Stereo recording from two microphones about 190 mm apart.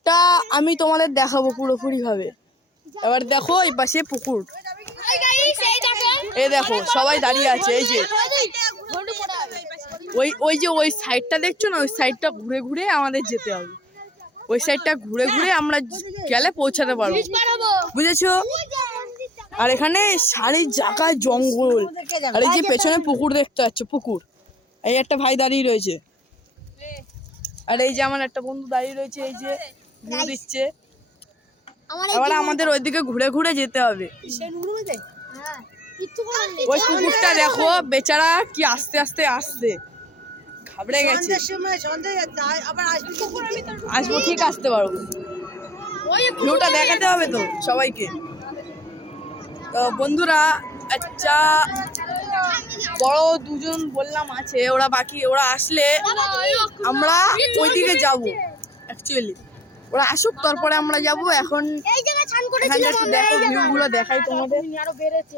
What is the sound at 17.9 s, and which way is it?
Speech, 15° left (ahead or behind).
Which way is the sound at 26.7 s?
45° left (ahead or behind).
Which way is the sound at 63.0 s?
45° left (ahead or behind).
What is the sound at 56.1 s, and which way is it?
Speech, 30° left (ahead or behind).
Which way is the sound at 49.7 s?
10° left (ahead or behind).